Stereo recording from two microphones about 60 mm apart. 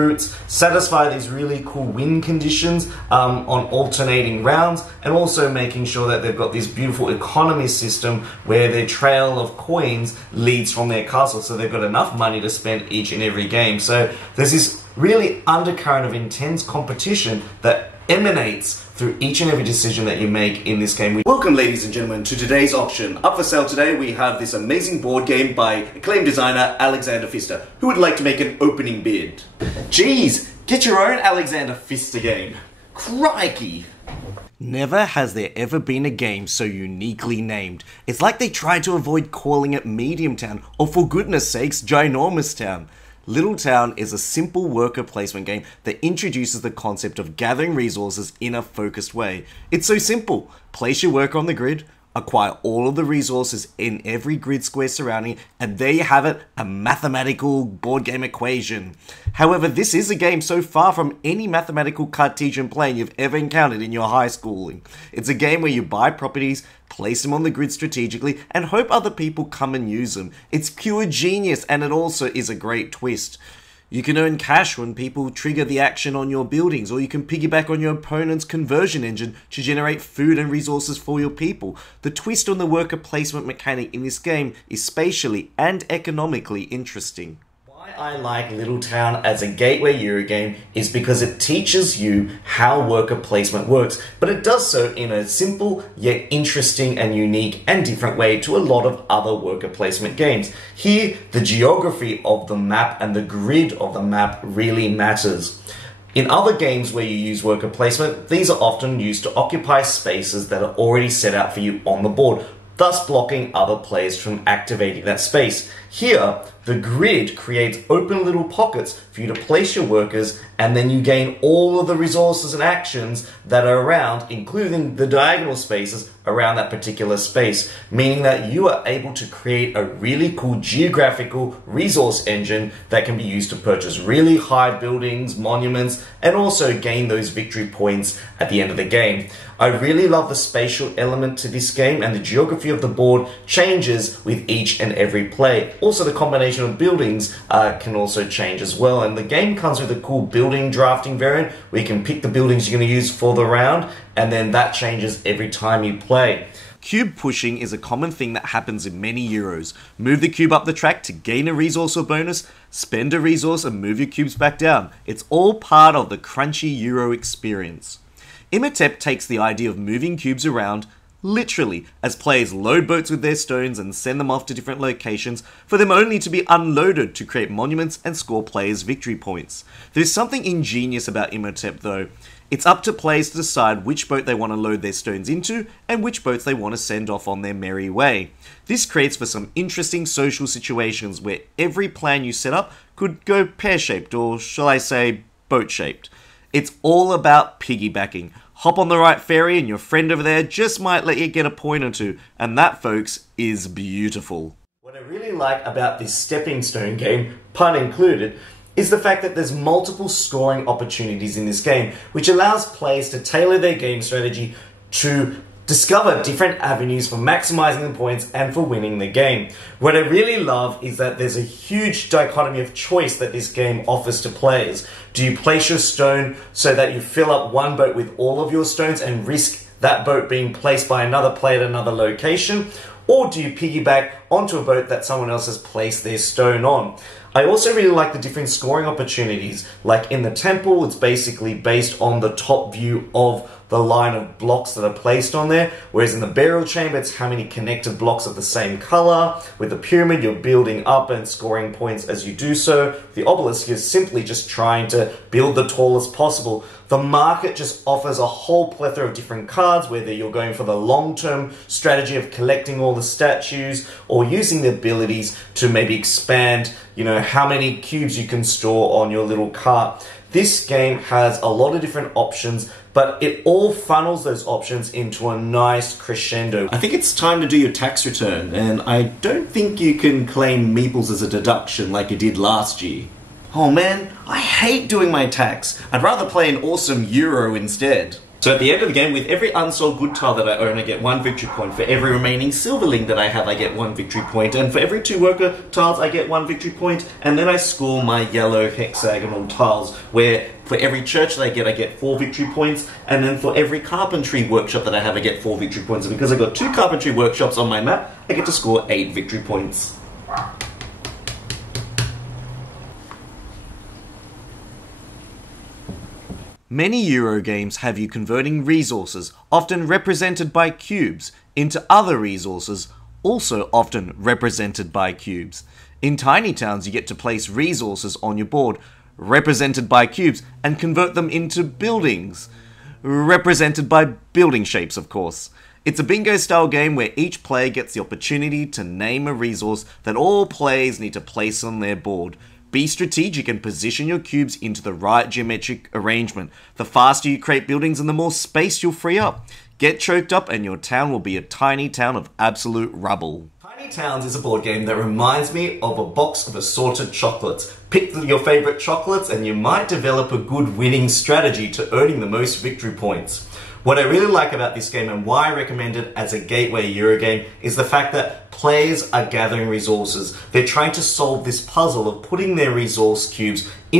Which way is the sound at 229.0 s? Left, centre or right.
Right.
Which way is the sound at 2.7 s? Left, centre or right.
Right.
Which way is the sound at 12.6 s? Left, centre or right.
Right.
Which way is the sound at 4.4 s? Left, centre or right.
Centre.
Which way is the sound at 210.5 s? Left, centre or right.
Centre.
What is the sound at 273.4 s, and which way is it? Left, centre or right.
Speech, centre.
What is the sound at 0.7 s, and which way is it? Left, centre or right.
Speech, centre.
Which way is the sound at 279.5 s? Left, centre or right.
Centre.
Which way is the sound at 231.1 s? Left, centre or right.
Centre.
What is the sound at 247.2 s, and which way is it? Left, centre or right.
Speech, right.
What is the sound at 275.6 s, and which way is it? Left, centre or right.
Speech, centre.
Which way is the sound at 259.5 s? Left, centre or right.
Centre.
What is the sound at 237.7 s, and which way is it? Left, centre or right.
Speech, right.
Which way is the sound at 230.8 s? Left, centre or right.
Right.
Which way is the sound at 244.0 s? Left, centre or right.
Right.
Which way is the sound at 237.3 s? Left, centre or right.
Centre.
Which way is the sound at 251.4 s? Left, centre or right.
Right.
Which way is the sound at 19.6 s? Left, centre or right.
Right.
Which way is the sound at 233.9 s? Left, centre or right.
Centre.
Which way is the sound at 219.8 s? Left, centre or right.
Right.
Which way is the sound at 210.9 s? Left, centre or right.
Right.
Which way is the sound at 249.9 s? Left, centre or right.
Right.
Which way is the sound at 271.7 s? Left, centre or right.
Centre.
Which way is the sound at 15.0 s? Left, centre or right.
Centre.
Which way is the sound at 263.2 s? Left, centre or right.
Centre.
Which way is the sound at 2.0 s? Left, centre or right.
Centre.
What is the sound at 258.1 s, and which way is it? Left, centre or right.
Speech, right.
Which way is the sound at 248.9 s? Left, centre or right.
Centre.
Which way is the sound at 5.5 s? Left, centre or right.
Right.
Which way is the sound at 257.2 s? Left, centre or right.
Centre.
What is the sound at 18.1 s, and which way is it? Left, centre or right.
Speech, right.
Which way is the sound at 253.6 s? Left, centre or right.
Right.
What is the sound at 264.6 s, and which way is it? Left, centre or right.
Speech, right.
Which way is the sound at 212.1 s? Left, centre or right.
Centre.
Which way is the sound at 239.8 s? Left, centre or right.
Centre.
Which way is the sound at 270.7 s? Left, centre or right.
Right.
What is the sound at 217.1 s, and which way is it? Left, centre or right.
A man's voice, right.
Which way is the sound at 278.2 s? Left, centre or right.
Right.